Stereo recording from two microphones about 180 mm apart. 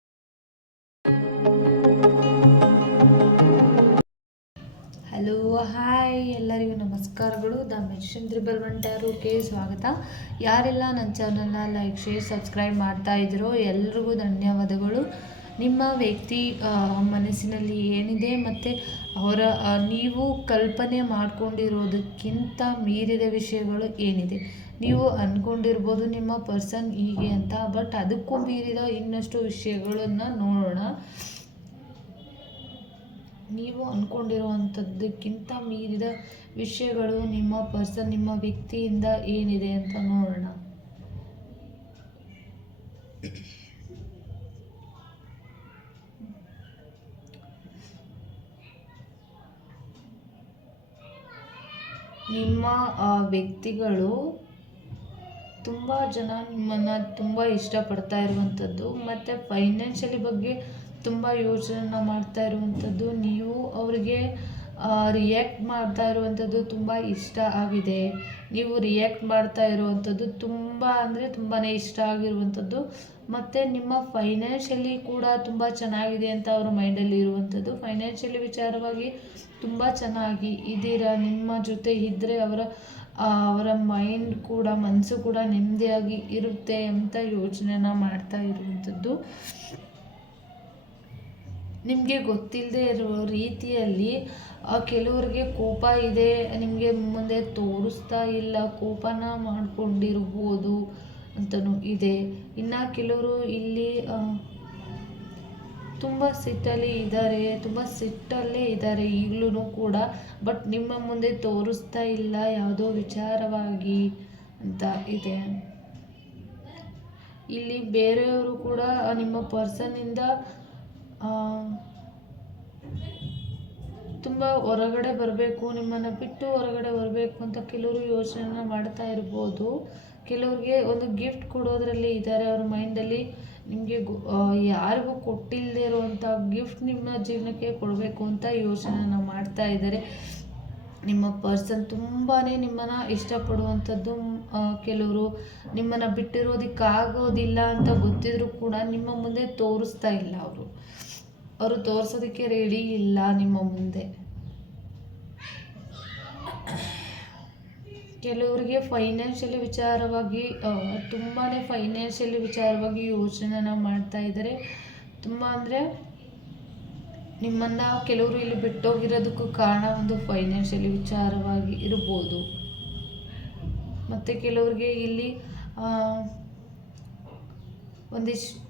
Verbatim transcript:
Hello hi ಎಲ್ಲರಿಗೂ ನಮಸ್ಕಾರಗಳು. The medicine triple one ಟ್ಯಾರೋಗೆ ಸ್ವಾಗತ. ಯಾರೆಲ್ಲ ನನ್ನ ಚಾನಲ್ನ ಲೈಕ್ ಶೇರ್ ಸಬ್ಸ್ಕ್ರೈಬ್ ಮಾಡ್ತಾ ಇದ್ದೀರೋ ಎಲ್ರಿಗೂ ಧನ್ಯವಾದಗಳು. ನಿಮ್ಮ ವ್ಯಕ್ತಿ ಮನಸ್ಸಿನಲ್ಲಿ ಏನಿದೆ ಮತ್ತು ಅವರ ನೀವು ಕಲ್ಪನೆ ಮಾಡ್ಕೊಂಡಿರೋದಕ್ಕಿಂತ ಮೀರಿದ ವಿಷಯಗಳು ಏನಿದೆ, ನೀವು ಅಂದ್ಕೊಂಡಿರ್ಬೋದು ನಿಮ್ಮ ಪರ್ಸನ್ ಹೀಗೆ ಅಂತ, ಬಟ್ ಅದಕ್ಕೂ ಮೀರಿದ ಇನ್ನಷ್ಟು ವಿಷಯಗಳನ್ನು ನೋಡೋಣ. ನೀವು ಅಂದ್ಕೊಂಡಿರುವಂಥದ್ದಕ್ಕಿಂತ ಮೀರಿದ ವಿಷಯಗಳು ನಿಮ್ಮ ಪರ್ಸನ್ ನಿಮ್ಮ ವ್ಯಕ್ತಿಯಿಂದ ಏನಿದೆ ಅಂತ ನೋಡೋಣ. ನಿಮ್ಮ ವ್ಯಕ್ತಿಗಳು ತುಂಬ ಜನ ನಿಮ್ಮನ್ನು ತುಂಬ ಇಷ್ಟಪಡ್ತಾ ಇರುವಂಥದ್ದು ಮತ್ತು ಫೈನಾನ್ಷಿಯಲಿ ಬಗ್ಗೆ ತುಂಬ ಯೋಚನೆ ಮಾಡ್ತಾ ಇರುವಂಥದ್ದು, ನೀವು ಅವರಿಗೆ ರಿಯಾಕ್ಟ್ ಮಾಡ್ತಾ ಇರುವಂಥದ್ದು ತುಂಬ ಇಷ್ಟ ಆಗಿದೆ. ನೀವು ರಿಯಾಕ್ಟ್ ಮಾಡ್ತಾ ಇರುವಂಥದ್ದು ತುಂಬ ಅಂದರೆ ತುಂಬಾ ಇಷ್ಟ ಆಗಿರುವಂಥದ್ದು ಮತ್ತು ನಿಮ್ಮ ಫೈನಾನ್ಷಿಯಲಿ ಕೂಡ ತುಂಬ ಚೆನ್ನಾಗಿದೆ ಅಂತ ಅವರ ಮೈಂಡಲ್ಲಿ ಇರುವಂಥದ್ದು. ಫೈನಾನ್ಷಿಯಲಿ ವಿಚಾರವಾಗಿ ತುಂಬ ಚೆನ್ನಾಗಿ ಇದ್ದೀರಾ, ನಿಮ್ಮ ಜೊತೆ ಇದ್ದರೆ ಅವರ ಅವರ ಮೈಂಡ್ ಕೂಡ ಮನಸ್ಸು ಕೂಡ ನೆಮ್ಮದಿಯಾಗಿ ಇರುತ್ತೆ ಅಂತ ಯೋಚನೆನ ಮಾಡ್ತಾ ಇರುವಂಥದ್ದು. ನಿಮಗೆ ಗೊತ್ತಿಲ್ಲದೆ ಇರೋ ರೀತಿಯಲ್ಲಿ ಕೆಲವರಿಗೆ ಕೋಪ ಇದೆ, ನಿಮಗೆ ಮುಂದೆ ತೋರಿಸ್ತಾ ಇಲ್ಲ, ಕೋಪನ ಮಾಡಿಕೊಂಡಿರ್ಬೋದು ಅಂತಲೂ ಇದೆ. ಇನ್ನು ಕೆಲವರು ಇಲ್ಲಿ ತುಂಬ ಸಿಟ್ಟಲ್ಲಿ ಇದ್ದಾರೆ, ತುಂಬ ಸಿಟ್ಟಲ್ಲೇ ಇದ್ದಾರೆ ಈಗಲೂ ಕೂಡ, ಬಟ್ ನಿಮ್ಮ ಮುಂದೆ ತೋರಿಸ್ತಾ ಇಲ್ಲ ಯಾವುದೋ ವಿಚಾರವಾಗಿ ಅಂತ ಇದೆ. ಇಲ್ಲಿ ಬೇರೆಯವರು ಕೂಡ ನಿಮ್ಮ ಪರ್ಸನ್ನಿಂದ ತುಂಬ ಹೊರಗಡೆ ಬರಬೇಕು, ನಿಮ್ಮನ್ನು ಬಿಟ್ಟು ಹೊರಗಡೆ ಬರಬೇಕು ಅಂತ ಕೆಲವರು ಯೋಚನೆ ಮಾಡ್ತಾ ಇರ್ಬೋದು. ಕೆಲವ್ರಿಗೆ ಒಂದು ಗಿಫ್ಟ್ ಕೊಡೋದ್ರಲ್ಲಿ ಇದ್ದಾರೆ ಅವ್ರ ಮೈಂಡಲ್ಲಿ. ನಿಮಗೆ ಯಾರಿಗೂ ಕೊಟ್ಟಿಲ್ಲದೆ ಇರುವಂಥ ಗಿಫ್ಟ್ ನಿಮ್ಮ ಜೀವನಕ್ಕೆ ಕೊಡಬೇಕು ಅಂತ ಯೋಚನೆನ ಮಾಡ್ತಾ ಇದ್ದಾರೆ. ನಿಮ್ಮ ಪರ್ಸನ್ ತುಂಬಾ ನಿಮ್ಮನ್ನು ಇಷ್ಟಪಡುವಂಥದ್ದು. ಕೆಲವರು ನಿಮ್ಮನ್ನು ಬಿಟ್ಟಿರೋದಕ್ಕಾಗೋದಿಲ್ಲ ಅಂತ ಗೊತ್ತಿದ್ರೂ ಕೂಡ ನಿಮ್ಮ ಮುಂದೆ ತೋರಿಸ್ತಾ ಇಲ್ಲ, ಅವರು ಅವರು ತೋರಿಸೋದಕ್ಕೆ ರೆಡಿ ಇಲ್ಲ ನಿಮ್ಮ ಮುಂದೆ. ಕೆಲವರಿಗೆ ಫೈನಾನ್ಷಿಯಲಿ ವಿಚಾರವಾಗಿ ತುಂಬಾ ಫೈನಾನ್ಷಿಯಲಿ ವಿಚಾರವಾಗಿ ಯೋಚನೆನ ಮಾಡ್ತಾ ಇದ್ದಾರೆ. ತುಂಬ ಅಂದರೆ ನಿಮ್ಮನ್ನು ಕೆಲವರು ಇಲ್ಲಿ ಬಿಟ್ಟೋಗಿರೋದಕ್ಕೂ ಕಾರಣ ಒಂದು ಫೈನಾನ್ಷಿಯಲಿ ವಿಚಾರವಾಗಿ ಇರ್ಬೋದು. ಮತ್ತು ಕೆಲವ್ರಿಗೆ ಇಲ್ಲಿ ಒಂದಿಷ್ಟು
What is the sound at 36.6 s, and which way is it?
Speech, 40° left (ahead or behind).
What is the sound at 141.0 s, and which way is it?
Music, 40° left (ahead or behind).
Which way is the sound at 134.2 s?
40° left (ahead or behind).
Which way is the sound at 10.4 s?
50° left (ahead or behind).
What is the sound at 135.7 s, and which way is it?
Music, 40° left (ahead or behind).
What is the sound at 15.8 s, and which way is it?
A woman's voice, 50° left (ahead or behind).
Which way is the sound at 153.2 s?
40° left (ahead or behind).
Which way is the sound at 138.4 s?
40° left (ahead or behind).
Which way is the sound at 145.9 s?
40° left (ahead or behind).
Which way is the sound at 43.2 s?
45° left (ahead or behind).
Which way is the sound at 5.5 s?
45° left (ahead or behind).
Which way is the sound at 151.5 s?
40° left (ahead or behind).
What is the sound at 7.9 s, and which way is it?
A woman's voice, 60° left (ahead or behind).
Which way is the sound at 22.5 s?
50° left (ahead or behind).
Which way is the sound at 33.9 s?
45° left (ahead or behind).